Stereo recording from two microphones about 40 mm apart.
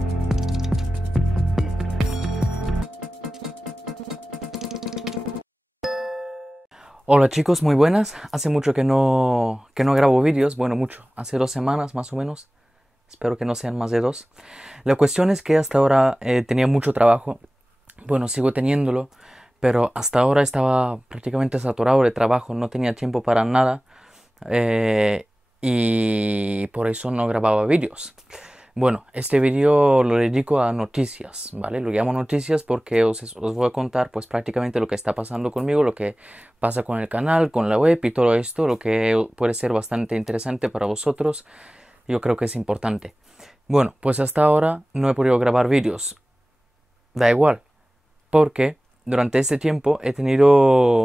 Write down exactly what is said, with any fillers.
Hola chicos, muy buenas. Hace mucho que no, que no grabo vídeos, bueno mucho, hace dos semanas más o menos. Espero que no sean más de dos. La cuestión es que hasta ahora eh, tenía mucho trabajo. Bueno, sigo teniéndolo, pero hasta ahora estaba prácticamente saturado de trabajo. No tenía tiempo para nada eh, y por eso no grababa vídeos. Bueno, este vídeo lo dedico a noticias, ¿vale? Lo llamo noticias porque os, os voy a contar pues prácticamente lo que está pasando conmigo, lo que pasa con el canal, con la web y todo esto, lo que puede ser bastante interesante para vosotros. Yo creo que es importante. Bueno, pues hasta ahora no he podido grabar vídeos. Da igual, porque durante este tiempo he tenido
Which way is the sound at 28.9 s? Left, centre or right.
Right.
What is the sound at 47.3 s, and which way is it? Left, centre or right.
Speech, right.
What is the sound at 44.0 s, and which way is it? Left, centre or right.
Speech, right.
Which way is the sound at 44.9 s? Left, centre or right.
Centre.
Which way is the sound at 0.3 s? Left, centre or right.
Centre.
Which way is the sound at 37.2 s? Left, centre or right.
Right.